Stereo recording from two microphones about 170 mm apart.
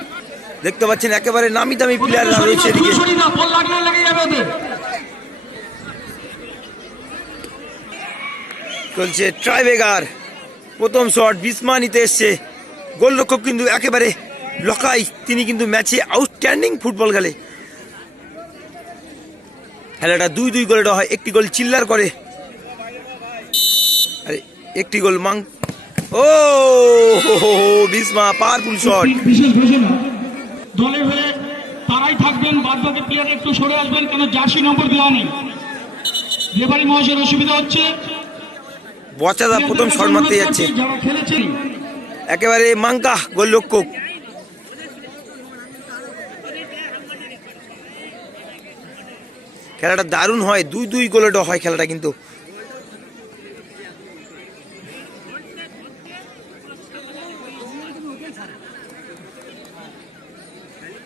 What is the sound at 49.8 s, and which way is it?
A man's voice, centre (ahead or behind).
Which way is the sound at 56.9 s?
40° left (ahead or behind).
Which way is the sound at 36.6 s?
35° right (ahead or behind).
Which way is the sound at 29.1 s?
50° left (ahead or behind).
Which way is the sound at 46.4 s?
55° right (ahead or behind).